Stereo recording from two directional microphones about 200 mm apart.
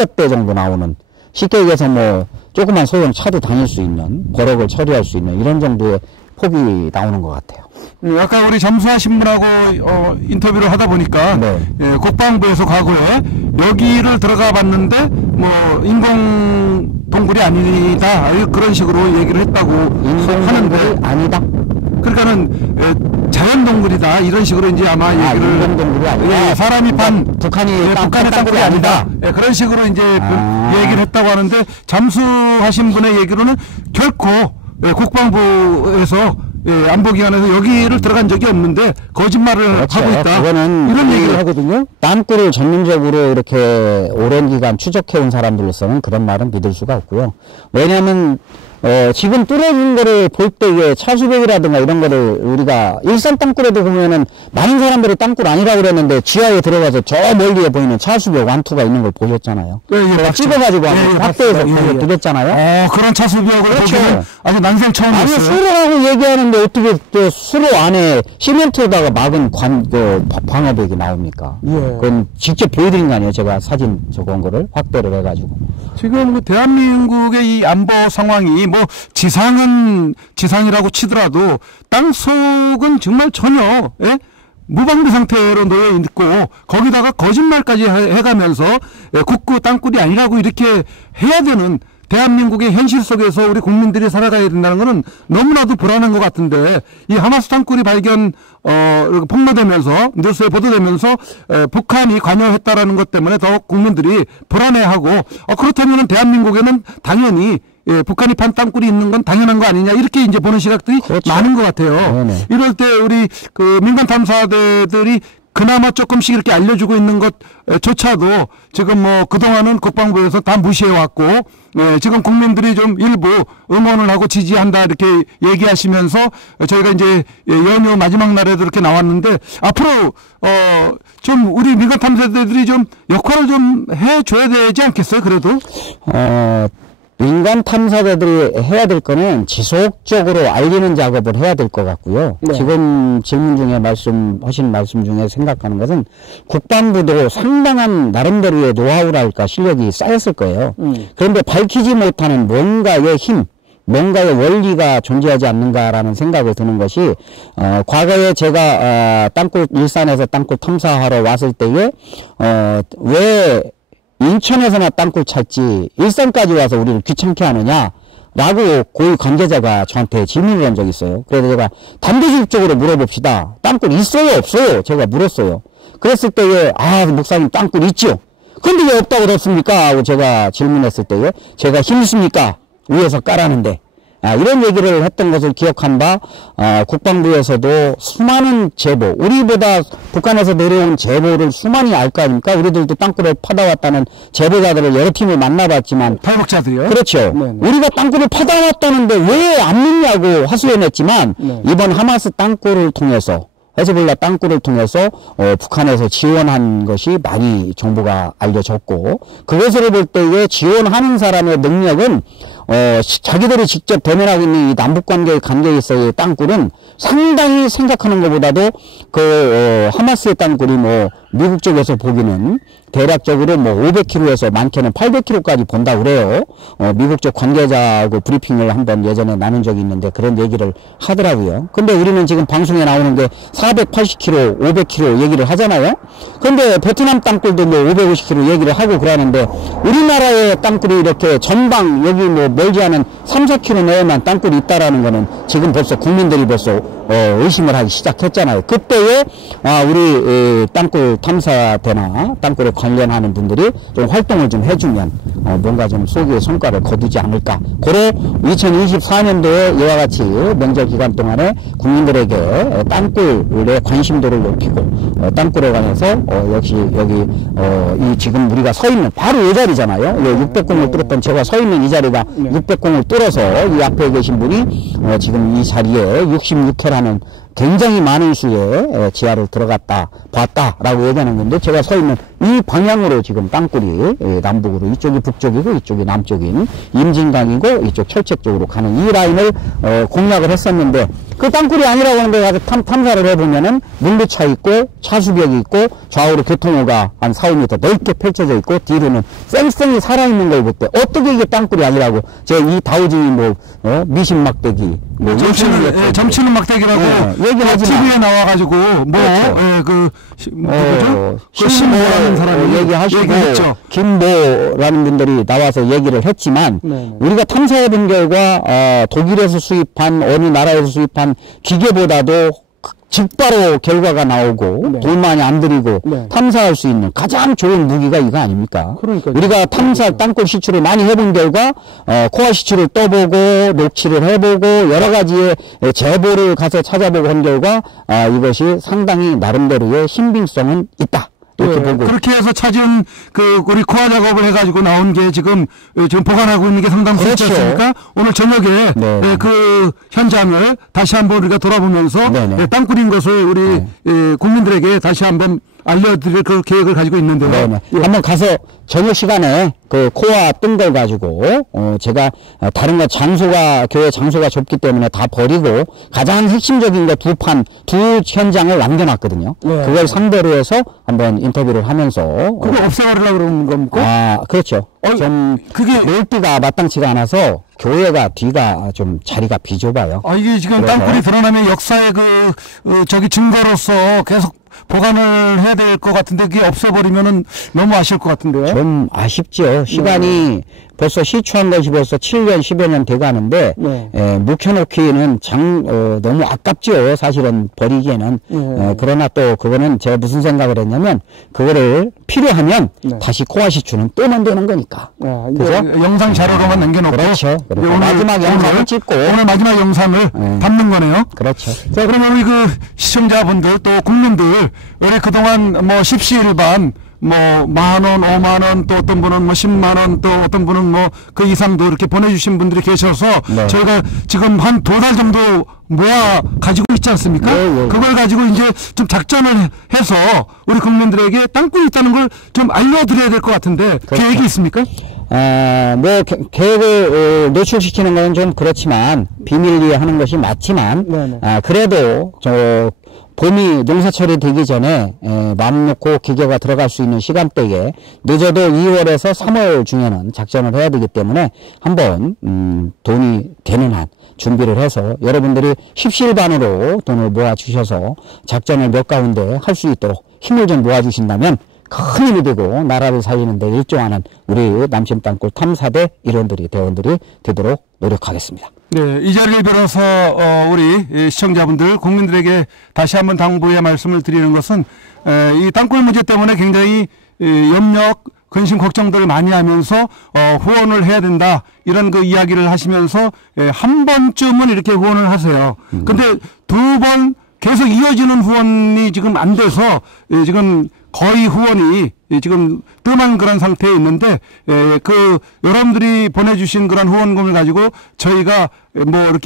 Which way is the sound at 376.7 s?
25° left (ahead or behind).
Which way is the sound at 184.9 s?
25° left (ahead or behind).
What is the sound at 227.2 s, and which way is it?
Speech, 30° left (ahead or behind).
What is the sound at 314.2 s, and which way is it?
A man's voice, 35° left (ahead or behind).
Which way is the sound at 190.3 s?
20° left (ahead or behind).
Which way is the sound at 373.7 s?
30° left (ahead or behind).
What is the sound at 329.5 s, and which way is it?
A man's voice, 25° left (ahead or behind).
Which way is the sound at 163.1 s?
25° left (ahead or behind).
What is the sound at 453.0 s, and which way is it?
Speech, 25° left (ahead or behind).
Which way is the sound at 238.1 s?
30° left (ahead or behind).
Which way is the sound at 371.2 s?
25° left (ahead or behind).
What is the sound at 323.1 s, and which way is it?
A man's voice, 25° left (ahead or behind).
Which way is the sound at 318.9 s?
25° left (ahead or behind).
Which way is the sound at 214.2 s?
20° left (ahead or behind).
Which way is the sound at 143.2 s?
25° left (ahead or behind).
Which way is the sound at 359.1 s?
20° left (ahead or behind).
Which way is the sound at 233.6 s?
25° left (ahead or behind).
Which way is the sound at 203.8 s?
25° left (ahead or behind).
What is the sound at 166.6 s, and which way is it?
Speech, 25° left (ahead or behind).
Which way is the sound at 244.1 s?
30° left (ahead or behind).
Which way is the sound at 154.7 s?
30° left (ahead or behind).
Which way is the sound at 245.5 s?
20° left (ahead or behind).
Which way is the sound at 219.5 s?
30° left (ahead or behind).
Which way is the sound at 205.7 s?
20° left (ahead or behind).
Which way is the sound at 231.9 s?
30° left (ahead or behind).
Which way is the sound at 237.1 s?
35° left (ahead or behind).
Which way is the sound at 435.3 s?
50° left (ahead or behind).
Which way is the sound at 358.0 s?
30° left (ahead or behind).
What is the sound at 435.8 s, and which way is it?
Speech, 35° left (ahead or behind).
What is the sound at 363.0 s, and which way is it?
Speech, 30° left (ahead or behind).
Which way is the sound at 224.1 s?
25° left (ahead or behind).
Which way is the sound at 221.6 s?
25° left (ahead or behind).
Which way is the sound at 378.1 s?
30° left (ahead or behind).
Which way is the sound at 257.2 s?
25° left (ahead or behind).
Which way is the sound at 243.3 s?
25° left (ahead or behind).